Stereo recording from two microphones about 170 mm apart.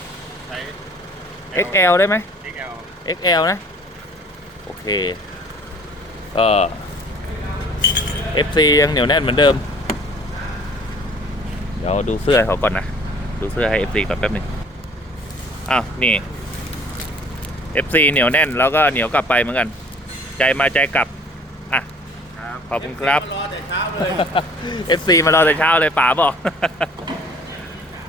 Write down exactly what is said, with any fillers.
ใช้ เอ็กซ์ แอล ได้ไหม เอ็กซ์ แอล เอ็กซ์ แอล นะโอเคก็ เอฟ ซี ยังเหนียวแน่นเหมือนเดิมเดี๋ยวดูเสื้อเขาก่อนนะดูเสื้อให้ เอฟ ซี ก่อนแป๊บนึงอ้าวนี่ เอฟ ซี เหนียวแน่นแล้วก็เหนียวกลับไปเหมือนกันใจมาใจกลับอ่ะขอบคุณครับ เอฟ ซี มารอแต่เช้าเลยป๋าบอก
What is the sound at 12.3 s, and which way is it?
Speech, 15° left (ahead or behind).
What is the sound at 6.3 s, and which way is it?
Speech, 35° left (ahead or behind).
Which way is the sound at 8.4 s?
25° left (ahead or behind).